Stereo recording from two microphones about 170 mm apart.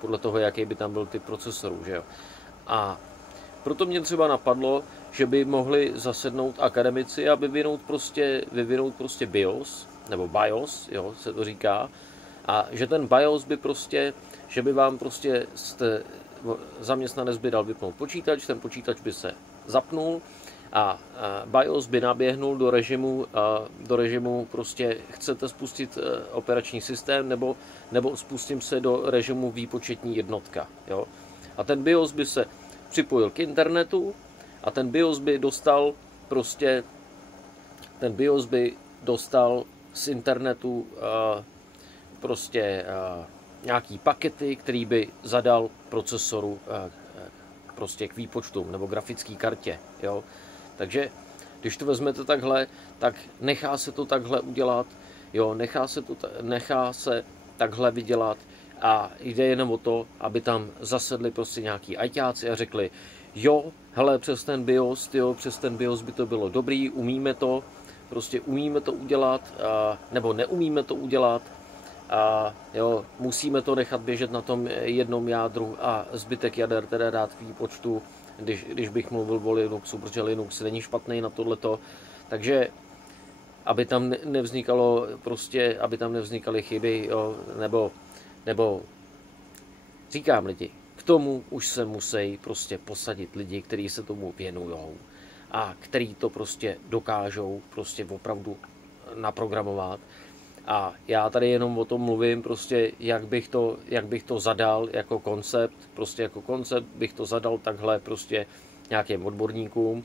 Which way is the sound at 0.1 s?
5° right (ahead or behind).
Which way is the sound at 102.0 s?
10° right (ahead or behind).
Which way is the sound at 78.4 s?
10° right (ahead or behind).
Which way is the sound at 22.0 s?
5° right (ahead or behind).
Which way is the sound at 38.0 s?
10° right (ahead or behind).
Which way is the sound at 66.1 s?
10° right (ahead or behind).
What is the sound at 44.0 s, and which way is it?
Speech, 10° right (ahead or behind).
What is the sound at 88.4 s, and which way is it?
Speech, 10° right (ahead or behind).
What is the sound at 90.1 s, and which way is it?
Speech, 10° right (ahead or behind).